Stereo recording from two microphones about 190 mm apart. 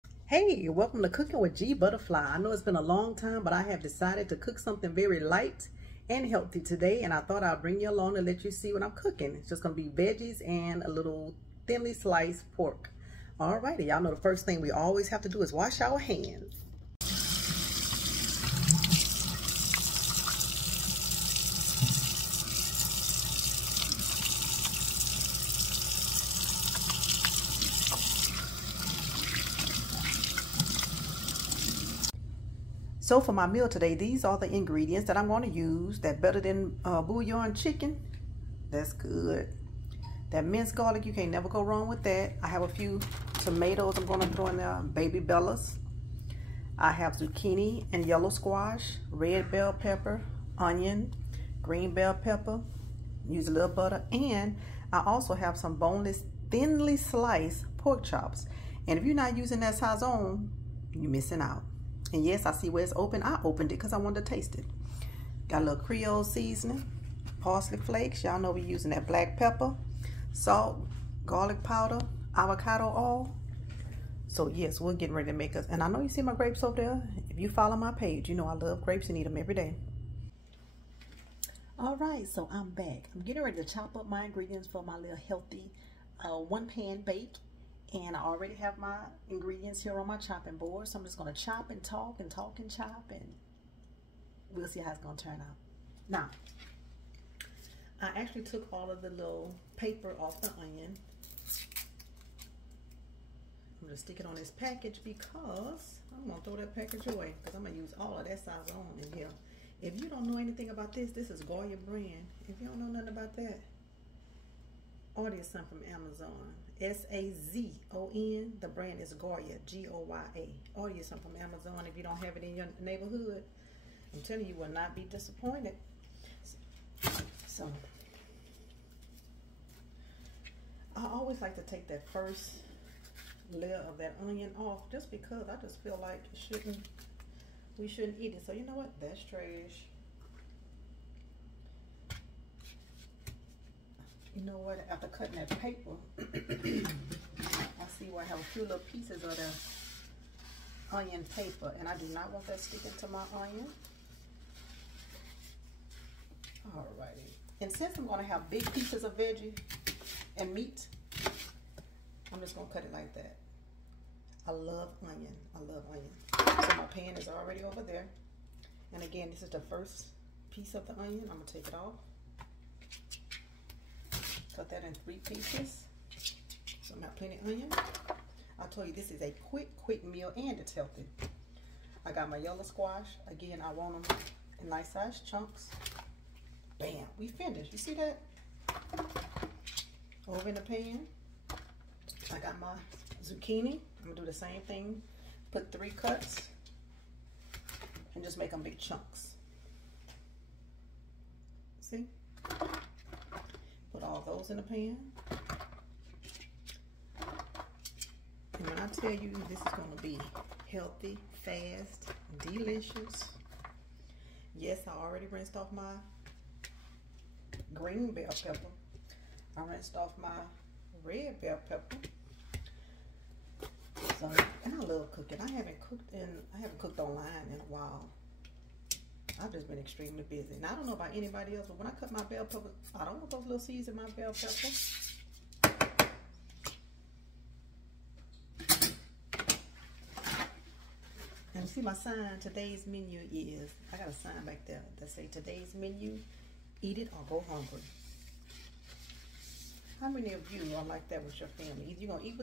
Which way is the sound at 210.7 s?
40° right (ahead or behind).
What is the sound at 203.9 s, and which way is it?
Speech, 35° right (ahead or behind).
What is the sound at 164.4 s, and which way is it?
Speech, 40° right (ahead or behind).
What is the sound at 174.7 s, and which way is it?
Speech, 35° right (ahead or behind).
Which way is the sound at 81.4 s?
20° right (ahead or behind).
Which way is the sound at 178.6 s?
35° right (ahead or behind).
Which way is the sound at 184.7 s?
35° right (ahead or behind).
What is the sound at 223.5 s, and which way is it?
Chopping, centre (ahead or behind).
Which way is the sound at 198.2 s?
35° right (ahead or behind).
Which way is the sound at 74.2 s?
5° right (ahead or behind).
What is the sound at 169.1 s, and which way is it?
Speech, 40° right (ahead or behind).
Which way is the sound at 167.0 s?
35° right (ahead or behind).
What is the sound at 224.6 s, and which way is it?
Speech, 35° right (ahead or behind).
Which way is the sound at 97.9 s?
40° right (ahead or behind).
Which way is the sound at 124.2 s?
35° right (ahead or behind).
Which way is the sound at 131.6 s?
40° right (ahead or behind).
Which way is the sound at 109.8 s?
40° right (ahead or behind).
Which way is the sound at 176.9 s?
40° right (ahead or behind).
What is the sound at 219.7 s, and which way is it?
Speech, 35° right (ahead or behind).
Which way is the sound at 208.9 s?
40° right (ahead or behind).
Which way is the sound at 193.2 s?
35° right (ahead or behind).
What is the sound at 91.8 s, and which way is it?
A woman's voice, 25° right (ahead or behind).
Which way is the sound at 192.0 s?
35° right (ahead or behind).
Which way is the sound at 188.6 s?
20° left (ahead or behind).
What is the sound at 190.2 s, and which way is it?
Speech, 40° right (ahead or behind).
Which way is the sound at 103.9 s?
40° right (ahead or behind).